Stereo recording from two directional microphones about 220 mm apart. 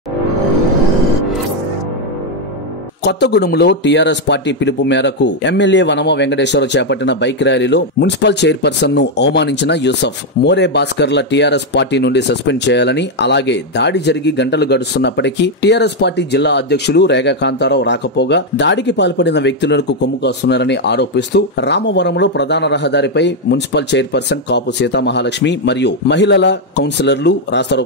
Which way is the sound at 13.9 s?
50° left (ahead or behind).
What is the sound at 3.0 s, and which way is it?
Speech, 50° left (ahead or behind).